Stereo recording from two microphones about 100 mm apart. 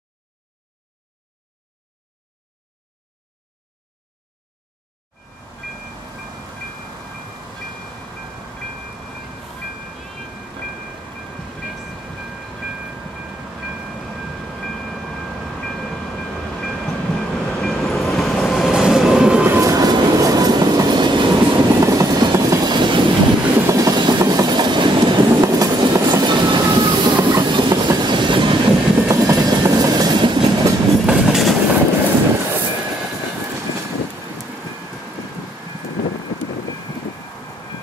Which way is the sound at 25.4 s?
35° right (ahead or behind).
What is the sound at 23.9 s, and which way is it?
Train, 45° right (ahead or behind).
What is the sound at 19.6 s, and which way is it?
Train, 35° right (ahead or behind).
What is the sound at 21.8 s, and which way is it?
Train, 35° right (ahead or behind).